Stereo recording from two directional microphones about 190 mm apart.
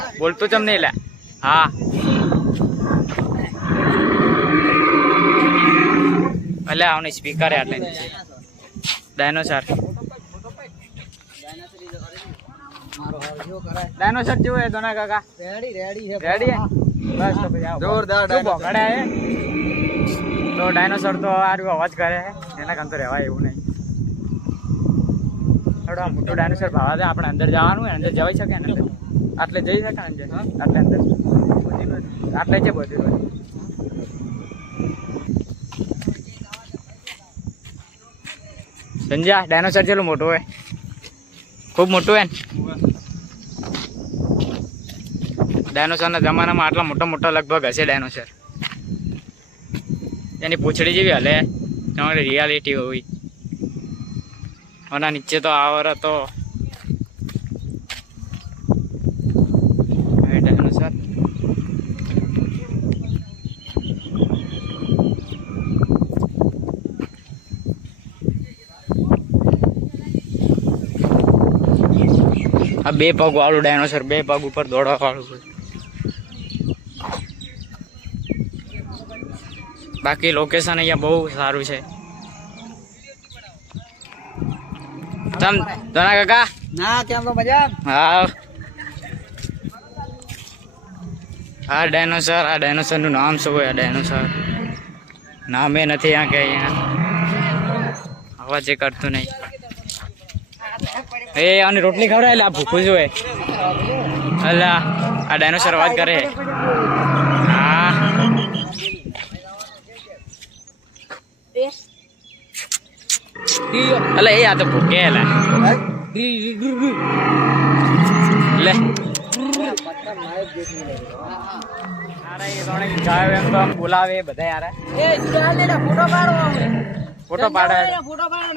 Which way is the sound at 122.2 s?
Centre (ahead or behind).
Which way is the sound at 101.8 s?
30° right (ahead or behind).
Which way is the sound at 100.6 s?
40° right (ahead or behind).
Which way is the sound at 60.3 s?
15° right (ahead or behind).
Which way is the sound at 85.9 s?
5° left (ahead or behind).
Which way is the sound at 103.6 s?
45° right (ahead or behind).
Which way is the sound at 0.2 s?
5° left (ahead or behind).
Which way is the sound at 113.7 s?
Centre (ahead or behind).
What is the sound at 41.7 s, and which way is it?
Speech, centre (ahead or behind).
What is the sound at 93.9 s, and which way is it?
Speech, 40° right (ahead or behind).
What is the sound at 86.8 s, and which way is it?
Speech, 15° left (ahead or behind).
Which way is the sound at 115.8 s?
5° right (ahead or behind).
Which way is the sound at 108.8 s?
35° right (ahead or behind).